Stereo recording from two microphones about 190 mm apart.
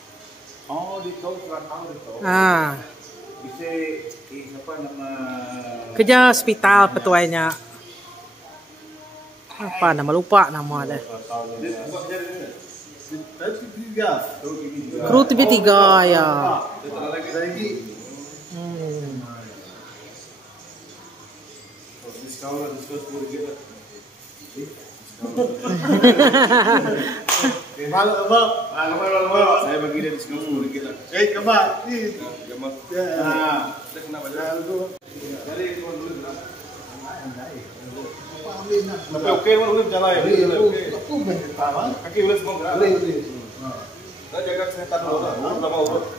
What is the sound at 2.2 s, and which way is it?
Speech, centre (ahead or behind).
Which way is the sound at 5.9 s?
Centre (ahead or behind).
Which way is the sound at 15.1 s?
20° right (ahead or behind).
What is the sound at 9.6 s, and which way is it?
Speech, 5° right (ahead or behind).